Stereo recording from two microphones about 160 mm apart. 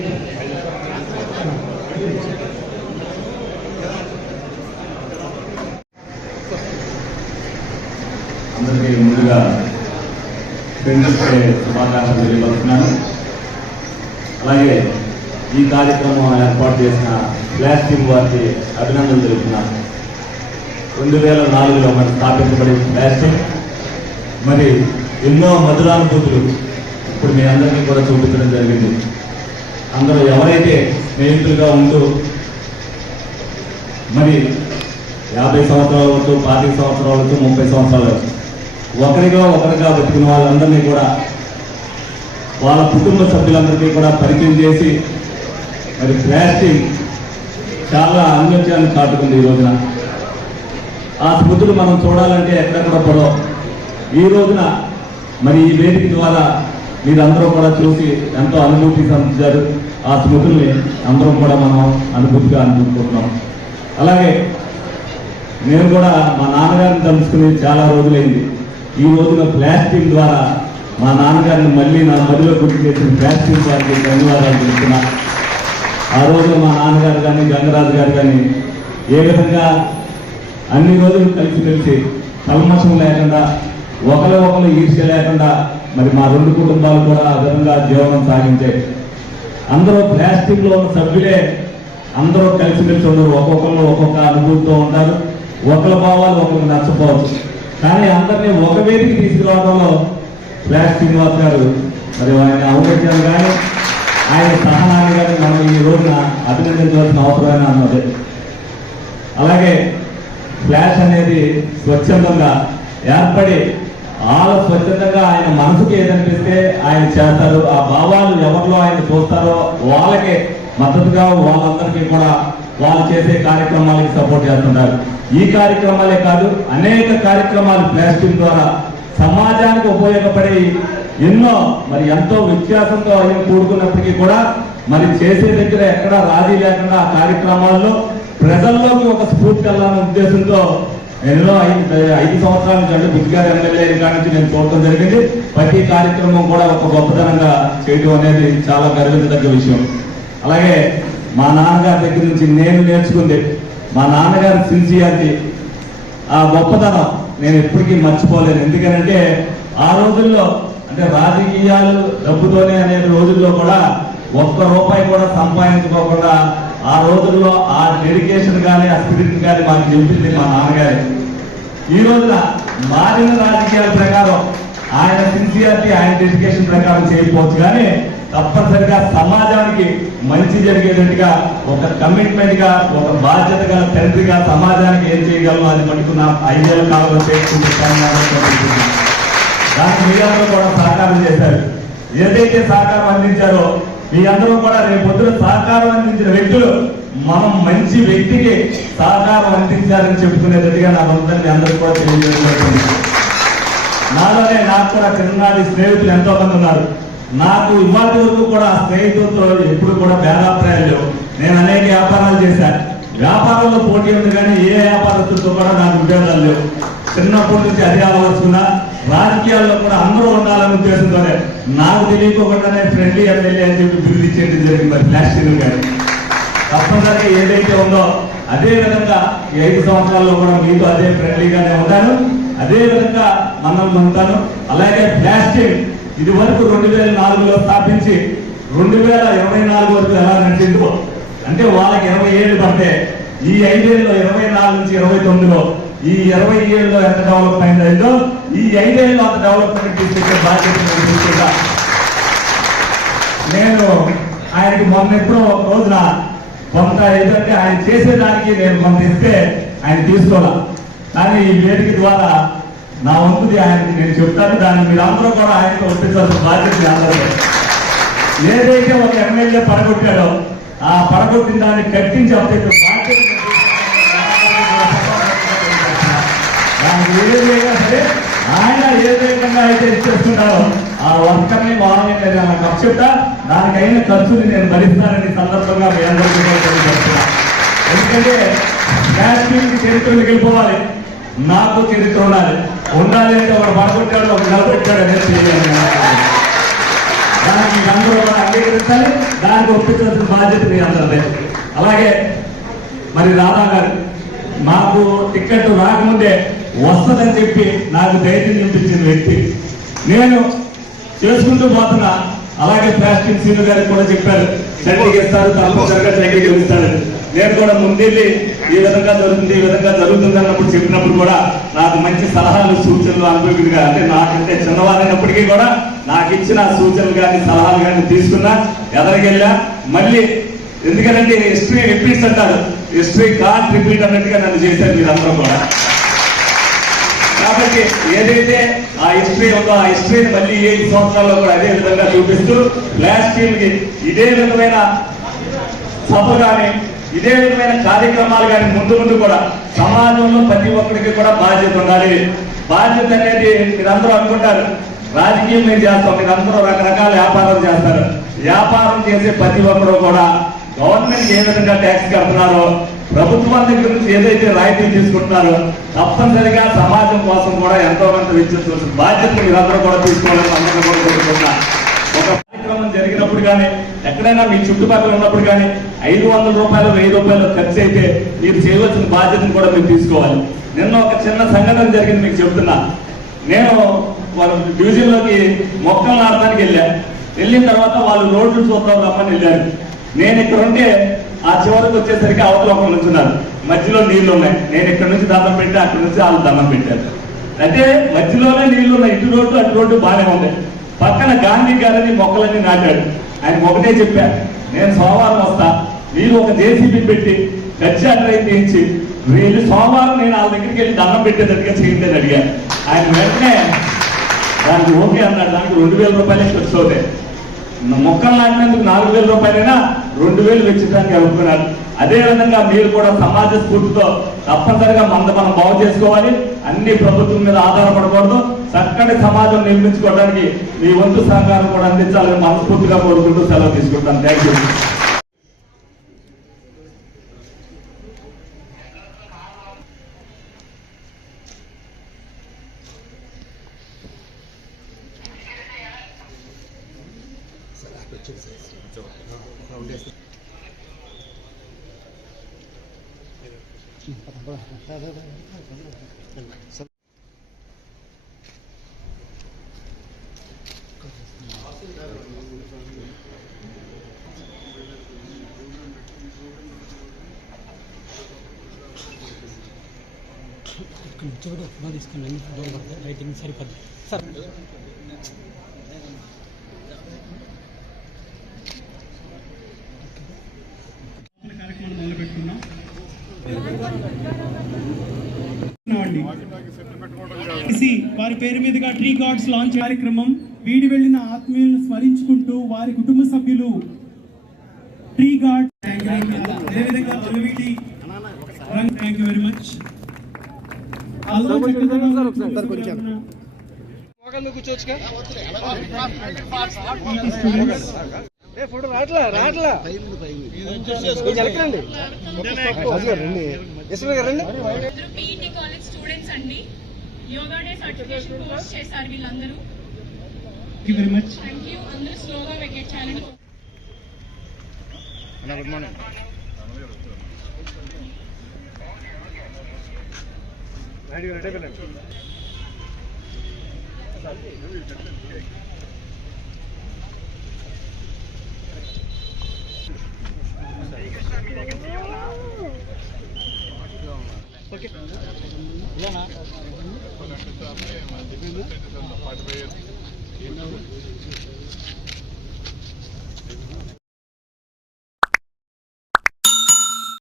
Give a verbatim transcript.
అందరికీ ముందుగా friends day శుభాకాంక్షలు తెలియపరుస్తున్నాను. అలాగే ఈ కార్యక్రమం ఏర్పాటు చేసిన ఫ్లాష్ టీమ్ వారికి అభినందనలు తెలుపుతున్నాను. రెండు వేల నాలుగులో మరి స్థాపించబడిన ఫ్లాష్ టీమ్ మరి ఎన్నో మధురానుభూతులు ఇప్పుడు మీ అందరికీ కూడా చూపించడం జరిగింది. అందరూ ఎవరైతే స్నేహితులుగా ఉంటూ మరి యాభై సంవత్సరాల వరకు పాతిక సంవత్సరాల వరకు ముప్పై సంవత్సరాల వరకు ఒకరిగా ఒకరిగా బతికిన వాళ్ళందరినీ కూడా వాళ్ళ కుటుంబ సభ్యులందరికీ కూడా పరిచయం చేసి మరి ఫ్లాష్ టీమ్ చాలా అన్యోన్యాన్ని చాటుకుంది. ఈ రోజున ఆ స్మృతులు మనం చూడాలంటే ఎక్కడెక్కడ పడో ఈ రోజున మరి ఈ వేదిక ద్వారా మీరందరూ కూడా చూసి ఎంతో అనుభూతి సాధించారు. ఆ స్మృతుల్ని అందరం కూడా మనం అనుభూతిగా అనుకుంటున్నాం. అలాగే నేను కూడా మా నాన్నగారిని తలుచుకుని చాలా రోజులైంది. ఈ రోజున ఫ్లాష్ టీమ్ ద్వారా మా నాన్నగారిని మళ్ళీ నా మదిలో గుర్తు చేసిన ఫ్లాష్ టీమ్ వారికి ధన్యవాదాలు తెలుపుతున్నా. ఆ రోజు మా నాన్నగారు కానీ గంగరాజు గారు కానీ ఏ విధంగా అన్ని రోజులు కలిసి కలిసి కల్మషం లేకుండా ఒకరి ఒకరు ఈర్ష్య లేకుండా మరి మా రెండు కుటుంబాలు కూడా ఆ విధంగా జీవనం సాగించాయి. అందరూ ఫ్లాష్ టీంలో ఉన్న సభ్యులే అందరూ కలిసిమెలిసి ఉండరు. ఒక్కొక్కరు ఒక్కొక్క అనుభూతితో ఉంటారు. ఒకరి భావాలు ఒకరికి నచ్చపోవచ్చు. కానీ అందరినీ ఒక వేదికి తీసుకురావడంలో ఫ్లాష్ శ్రీనివాస్ గారు మరి ఆయన ఔన్నత్యాన్ని కానీ ఆయన సహనాన్ని కానీ మనం ఈ రోజున అభినందించవలసిన అవసరమైన అన్నది. అలాగే ఫ్లాష్ అనేది స్వచ్ఛందంగా ఏర్పడి ఆల స్వచ్ఛందంగా ఆయన మనసుకి ఏదనిపిస్తే ఆయన చేస్తారు. ఆ భావాలు ఎవరిలో ఆయన చూస్తారో వాళ్ళకే మద్దతుగా వాళ్ళందరికీ కూడా వాళ్ళు చేసే కార్యక్రమాలకి సపోర్ట్ చేస్తుంటారు. ఈ కార్యక్రమాలే కాదు అనేక కార్యక్రమాలు ఫ్లాష్ టీమ్ ద్వారా సమాజానికి ఉపయోగపడే ఎన్నో మరి ఎంతో వ్యత్యాసంతో ఆయన కూడుకున్నప్పటికీ కూడా మరి చేసే దగ్గర ఎక్కడా రాజీ లేకుండా ఆ కార్యక్రమాల్లో ప్రజల్లోకి ఒక స్ఫూర్తి వెళ్ళాలనే ఉద్దేశంతో ఎన్నో ఐదు ఐదు సంవత్సరాల నుంచి అంటే బుద్ధిగారి ఎమ్మెల్యే కాడి నుంచి నేను చూడటం జరిగింది. ప్రతి కార్యక్రమం కూడా ఒక గొప్పతనంగా చేయడం అనేది చాలా గర్వించదగ్గ విషయం. అలాగే మా నాన్నగారి దగ్గర నుంచి నేను నేర్చుకుంది మా నాన్నగారి సిన్సియారిటీ, ఆ గొప్పతనం నేను ఎప్పటికీ మర్చిపోలేను. ఎందుకంటే ఆ రోజుల్లో అంటే రాజకీయాలు డబ్బుతోనే అనే రోజుల్లో కూడా ఒక్క రూపాయి కూడా సంపాదించుకోకుండా ఆ రోజుల్లో ఆ డెడికేషన్ కానీ ఆ స్పిరిట్ కానీ మాకు చెప్పింది మా నాన్నగారి. ఈ రోజున మారిన రాజకీయాల ప్రకారం ఆయన సిన్సియారిటీ ఆయన డెడికేషన్ ప్రకారం చేయకపోవచ్చు కానీ తప్పనిసరిగా సమాజానికి మంచి జరిగేటట్టుగా ఒక కమిట్మెంట్ గా ఒక బాధ్యత గల తండ్రిగా సమాజానికి ఏం చేయగలను అది పట్టుకున్న ఐదేళ్ల కాలంలో చేసుకుంటే దానికి మీరందరూ కూడా సహకారం చేశారు. ఏదైతే సహకారం అందించారో మీ అందరూ కూడా రేపు పొద్దున సహకారం అందించిన వ్యక్తులు మనం మంచి వ్యక్తికి సహకారం అందించాలని చెప్పుకునేటట్టుగా నా బంధువులు మీ అందరూ కూడా తెలియజేస్తుంది. నాలోనే నాకు కూడా చిన్ననాటి స్నేహితులు ఎంతో మంది ఉన్నారు. నాకు ఇవాటి వరకు కూడా ఆ స్నేహితులతో ఎప్పుడు కూడా భేదాభిప్రాయాలు లేవు. నేను అనేక వ్యాపారాలు చేశాను. వ్యాపారంలో పోటీ ఉంది కానీ ఏ వ్యాపారస్తులతో కూడా నాకు విభేదాలు లేవు. చిన్నప్పటి నుంచి అది అలవరుచుకున్నా. రాజకీయాల్లో కూడా అందరూ ఉండాలనే ఉద్దేశంతోనే నాకు తెలియకోకుండానే ఫ్రెండ్లీ ఎమ్మెల్యే అని చెప్పి బిల్లు ఇచ్చేది జరిగింది మరి ఫ్లాష్ టీమ్ గారు. తప్పనిసరిగా ఏదైతే ఉందో అదే విధంగా ఈ ఐదు సంవత్సరాల్లో కూడా మీతో అదే ఫ్రెండ్లీగానే ఉంటాను, అదే విధంగా మనల్ని ఉంటాను. అలాగే ఫ్లాష్ టీమ్ ఇది వరకు రెండు వేల నాలుగులో స్థాపించి రెండు వేల ఇరవై నాలుగు వరకు ఎలా నడిచిందో అంటే వాళ్ళకి ఇరవై ఏళ్ళు పడితే ఈ ఐదేళ్ళలో ఇరవై నాలుగు నుంచి ఇరవై తొమ్మిదిలో ఈ ఇరవై ఏళ్ళలో ఎంత డెవలప్మెంట్ అయిందో ఈ ఐదేళ్ళలో అంత డెవలప్మెంట్ తీసుకొచ్చే బాధ్యత నేను ఆయనకి మొన్న ఎప్పుడో ఒక రోజున కొంత ఏదంటే ఆయన చేసేదానికి నేను కొంత ఇస్తే ఆయన తీసుకోవాలి. కానీ ఈ వేదిక ద్వారా నా వంతుది ఆయనకి నేను చెప్తాను. దాన్ని మీరు అందరూ కూడా ఆయనతో ఒప్పించాల్సిన బాధ్యత అందరూ. ఏదైతే ఒక ఎమ్మెల్యే పడగొట్టాడో ఆ పడగొట్టిన దాన్ని కట్టించి అప్పచెప్పే బాధ్యత దానికి ఏదైనా సరే ఆయన ఏ విధంగా అయితే ఇచ్చేస్తున్నారో ఆ వర్కర్ని వాళ్ళని నాకు అప్పచెప్తా. దానికైన ఖర్చుని నేను భరిస్తానని సందర్భంగా మీ అందరికీ తెలియజేస్తున్నా. ఎందుకంటే ఫ్లాష్ టీమ్ చరిత్ర మిగిలిపోవాలి. నాకు చరిత్ర ఉండాలి, ఉండాలి అంటే వాడు పడగొట్టాడు, ఒక నిలబెట్టాడు అనేది తెలియాలి. దానికి అందరూ కూడా అంగీకరించాలి, దానికి ఒప్పించాల్సిన బాధ్యత మీ అందరిదే. అలాగే మరి రాధా గారు మాకు టికెట్ రాకముందే వస్తుందని చెప్పి నాకు ధైర్యం నింపించిన వ్యక్తి. నేను చేసుకుంటూ పోతున్నా. అలాగే ప్లాస్టిక్ సీను గారికి కూడా చెప్పారు, సర్టిఫికేట్ ఇస్తారు, తప్పనిసరిగా సర్టిఫికేట్ ఇస్తారు. నేను కూడా ముందెళ్ళి ఈ విధంగా జరుగుతుంది, ఈ విధంగా జరుగుతుంది అన్నప్పుడు చెప్పినప్పుడు కూడా నాకు మంచి సలహాలు సూచనలు అనుభవిగా, అంటే నాకంటే చిన్నవారైనప్పటికీ కూడా నాకు ఇచ్చిన సూచనలు కానీ సలహాలు కానీ తీసుకున్నా, ఎదరికెళ్ళా. మళ్ళీ ఎందుకంటే హిస్టరీ రిపీట్స్ అంటారు, హిస్టరీ కాట్ రిపీట్ అన్నట్టుగా నన్ను చేశారు మీరందరూ కూడా. కాబట్టి ఏదైతే ఆ హిస్టరీ ఉందో ఆ హిస్టరీని మళ్ళీ ఏడు సంవత్సరాల్లో కూడా అదే విధంగా చూపిస్తూ ఫ్లాష్ టీమ్కి ఇదే విధమైన సభ కానీ ఇదే విధమైన కార్యక్రమాలు కానీ ముందు ముందు కూడా సమాజంలో ప్రతి ఒక్కరికి కూడా బాధ్యత ఉండాలి. బాధ్యత అనేది మీరందరూ అనుకుంటారు రాజకీయం మేము చేస్తాం, మీరందరూ రకరకాల వ్యాపారం చేస్తారు. వ్యాపారం చేసే ప్రతి ఒక్కరు కూడా గవర్నమెంట్ ఏ విధంగా ట్యాక్స్ కడుతున్నారో, ప్రభుత్వం దగ్గర నుంచి ఏదైతే రాయితీ తీసుకుంటున్నారో తప్పనిసరిగా సమాజం కోసం కూడా ఎంతో కొంత వెచ్చించవలసిన బాధ్యత మీరందరూ కూడా తీసుకోవాలని అందరూ కూడా కోరుకుంటున్నా. ఒక కార్యక్రమం జరిగినప్పుడు కానీ ఎక్కడైనా మీ చుట్టుపక్కల ఉన్నప్పుడు కానీ ఐదు వందల రూపాయలు వెయ్యి రూపాయలు ఖర్చు అయితే మీరు చేయవలసిన బాధ్యతను కూడా మీరు తీసుకోవాలి. నిన్న ఒక చిన్న సంఘటన జరిగింది మీకు చెప్తున్నా. నేను వాళ్ళ డివిజన్లోకి మొక్కలు నాటడానికి వెళ్ళా. వెళ్ళిన తర్వాత వాళ్ళు రోడ్లు చూద్దాం రమ్మని వెళ్ళారు. నేను ఇక్కడ ఉంటే ఆ చివరికి వచ్చేసరికి అవతల ఒకరు నుంచున్నారు, మధ్యలో నీళ్లు ఉన్నాయి. నేను ఇక్కడ నుంచి దండం పెట్టి అక్కడి నుంచి వాళ్ళు దండం పెట్టారు. అంటే మధ్యలోనే నీళ్లు ఉన్నాయి, ఇటు రోడ్డు అటు రోడ్డు బాగానే ఉంది. పక్కన గాంధీ గారిని మొక్కలన్నీ నాటాడు. ఆయన ఒకటే చెప్పారు, నేను సోమవారం వస్తా, మీరు ఒక జేసీబీ పెట్టి కచ్చా డ్రైవ్ తీయించి వీళ్ళు సోమవారం నేను వాళ్ళ దగ్గరికి వెళ్ళి దండం పెట్టేటట్టుగా చేయండి అని అడిగాను. ఆయన వెంటనే దానికి ఓకే అన్నాడు. దానికి రెండు వేల రూపాయలే ఖర్చు అవుతాయి. మొక్కలు నాటినందుకు నాలుగు వేల రూపాయలైనా రెండు వేలు వెచ్చడానికి అనుకున్నారు. అదేవిధంగా మీరు కూడా సమాజ స్ఫూర్తితో తప్పనిసరిగా మన మనం బాగు చేసుకోవాలి. అన్ని ప్రభుత్వం మీద ఆధారపడకూడదు. చక్కటి సమాజం నిర్మించుకోవడానికి మీ వంతు సహకారం కూడా అందించాలని మనస్ఫూర్తిగా కోరుకుంటూ సెలవు తీసుకుంటాను. Thank you. ఫోటో తీసుకున్నాను, ఫోటో పడతాయి రైటింగ్ సరిపోద్ది సార్. కార్యక్రమం మొదలుపెట్టుకున్నాం. వారి పేరు మీదుగా ట్రీ గార్డ్స్ లాంచ్ కార్యక్రమం. వీడి వెళ్లిన ఆత్మీయులను స్మరించుకుంటూ వారి కుటుంబ సభ్యులు ట్రీ గార్డ్ అదేవిధంగా thank you very much. Photo రాట్లా రాట్లా PET college students అండి. యోగా డే సర్టిఫికేషన్ కోర్స్ చేశారు వీళ్ళందరూ. Thank you very much. థాంక్యూ. అందరూ స్లోగా వెకేట్ చేయాలని. Good morning. రెడీ రెడీ వెళ్ళండి సార్. ఓకే ఇలానా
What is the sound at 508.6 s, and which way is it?
Speech, 50° right (ahead or behind).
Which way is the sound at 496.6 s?
80° left.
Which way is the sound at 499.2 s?
40° left (ahead or behind).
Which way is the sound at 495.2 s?
15° left (ahead or behind).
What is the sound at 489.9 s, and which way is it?
Speech, 10° left (ahead or behind).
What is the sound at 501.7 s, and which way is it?
A man's voice, 30° right (ahead or behind).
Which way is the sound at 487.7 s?
55° left (ahead or behind).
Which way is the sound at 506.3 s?
5° right (ahead or behind).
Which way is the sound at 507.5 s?
90° left.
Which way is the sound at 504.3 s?
85° left.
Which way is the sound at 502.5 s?
50° right (ahead or behind).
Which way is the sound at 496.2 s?
80° left.